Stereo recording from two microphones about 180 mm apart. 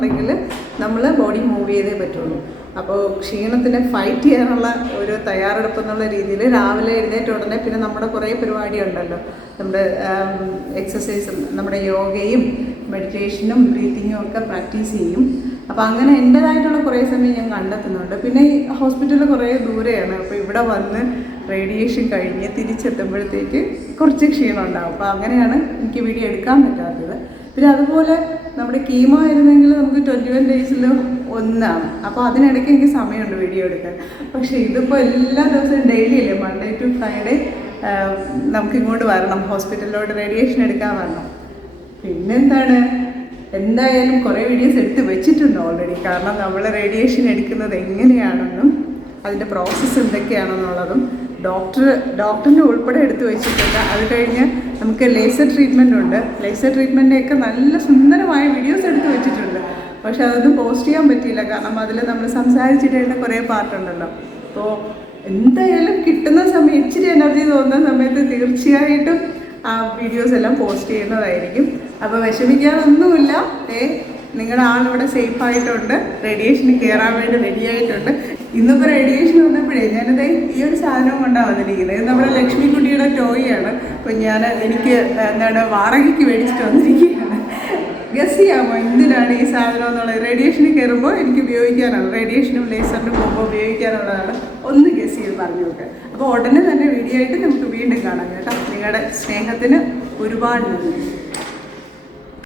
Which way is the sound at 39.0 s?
Centre (ahead or behind).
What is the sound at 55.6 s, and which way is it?
A woman's voice, 5° right (ahead or behind).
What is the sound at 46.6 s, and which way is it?
A woman's voice, 15° right (ahead or behind).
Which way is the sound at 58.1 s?
5° right (ahead or behind).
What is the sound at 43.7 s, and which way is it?
A woman's voice, 5° right (ahead or behind).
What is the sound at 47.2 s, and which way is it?
A man's voice, centre (ahead or behind).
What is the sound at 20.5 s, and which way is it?
A woman's voice, centre (ahead or behind).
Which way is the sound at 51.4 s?
Centre (ahead or behind).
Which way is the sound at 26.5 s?
10° right (ahead or behind).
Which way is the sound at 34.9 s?
10° right (ahead or behind).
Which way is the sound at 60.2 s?
10° right (ahead or behind).